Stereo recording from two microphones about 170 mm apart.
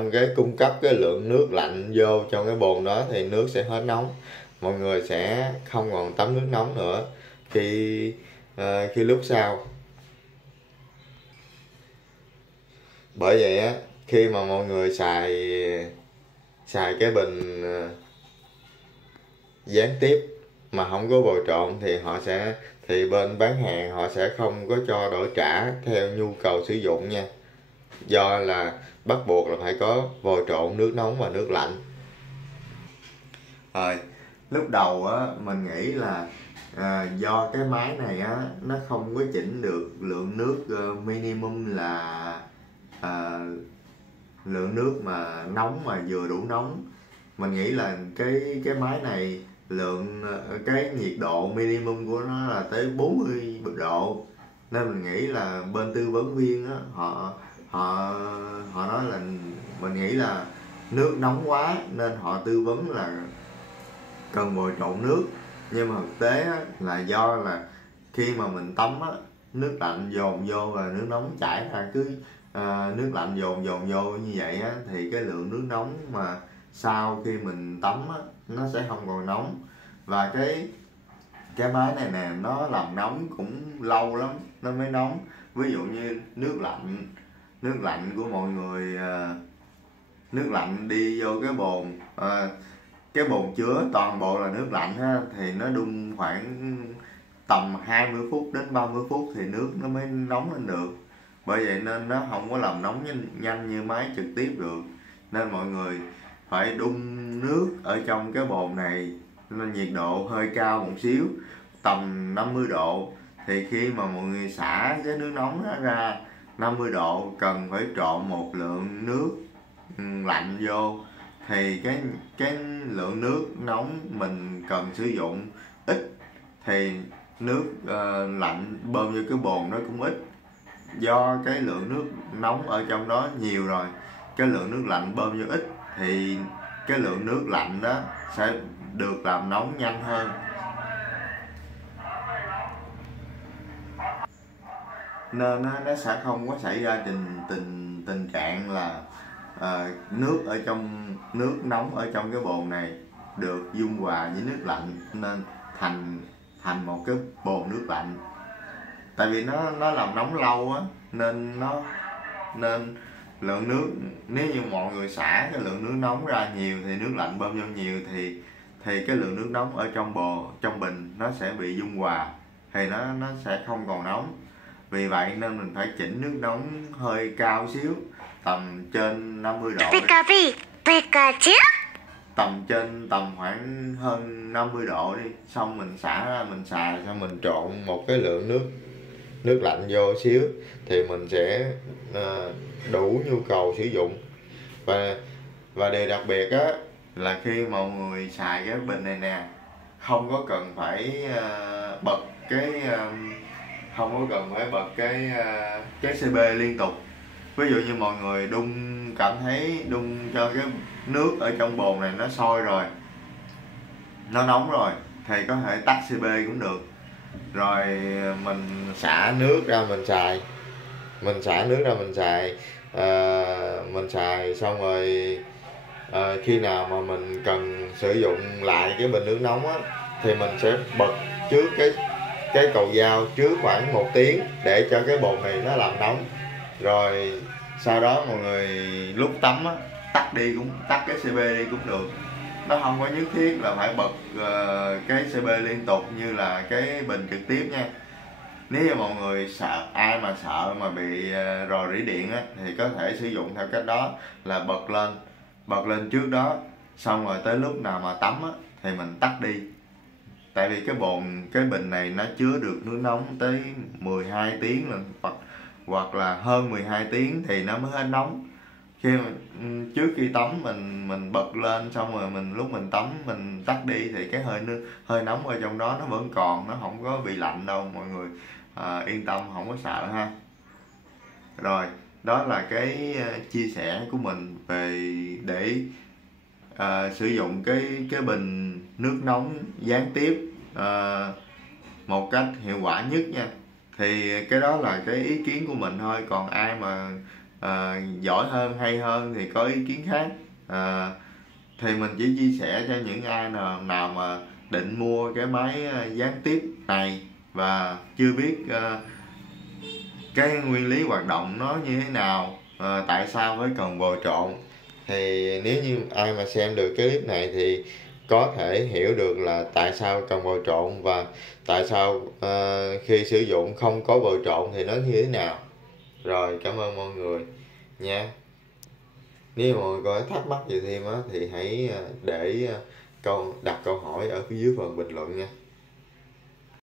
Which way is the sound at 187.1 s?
45° left (ahead or behind).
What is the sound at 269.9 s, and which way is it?
Speech, 25° left (ahead or behind).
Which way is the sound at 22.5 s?
10° right (ahead or behind).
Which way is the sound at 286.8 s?
35° left (ahead or behind).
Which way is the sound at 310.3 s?
30° left (ahead or behind).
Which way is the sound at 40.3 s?
20° left (ahead or behind).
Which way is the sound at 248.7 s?
20° left (ahead or behind).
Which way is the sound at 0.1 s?
Centre (ahead or behind).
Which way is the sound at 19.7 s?
5° right (ahead or behind).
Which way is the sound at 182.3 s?
15° left (ahead or behind).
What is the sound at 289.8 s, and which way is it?
Speech, 30° left (ahead or behind).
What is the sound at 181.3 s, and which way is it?
A child's voice, 10° right (ahead or behind).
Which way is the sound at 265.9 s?
20° left (ahead or behind).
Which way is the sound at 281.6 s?
10° left (ahead or behind).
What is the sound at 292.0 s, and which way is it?
A man's voice, 35° left (ahead or behind).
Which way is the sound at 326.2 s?
15° left (ahead or behind).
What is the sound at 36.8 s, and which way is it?
Speech, 20° left (ahead or behind).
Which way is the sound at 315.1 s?
20° left (ahead or behind).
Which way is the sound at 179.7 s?
10° left (ahead or behind).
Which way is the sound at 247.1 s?
20° left (ahead or behind).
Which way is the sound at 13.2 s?
5° right (ahead or behind).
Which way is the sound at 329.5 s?
5° left (ahead or behind).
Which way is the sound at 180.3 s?
5° left (ahead or behind).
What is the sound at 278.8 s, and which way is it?
Speech, 15° left (ahead or behind).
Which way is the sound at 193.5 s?
25° left (ahead or behind).